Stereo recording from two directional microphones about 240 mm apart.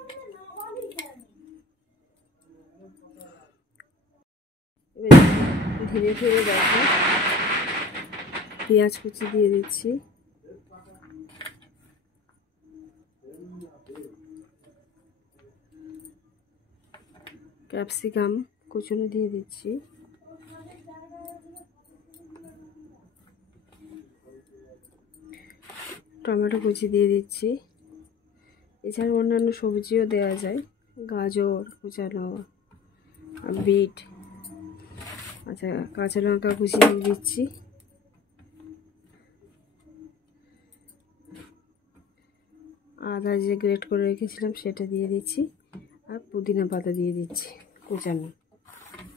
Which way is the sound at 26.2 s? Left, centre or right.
Left.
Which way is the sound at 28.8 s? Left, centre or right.
Left.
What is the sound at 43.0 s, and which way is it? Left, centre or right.
Speech, left.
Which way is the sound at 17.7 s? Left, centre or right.
Left.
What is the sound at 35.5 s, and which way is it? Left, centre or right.
Speech, left.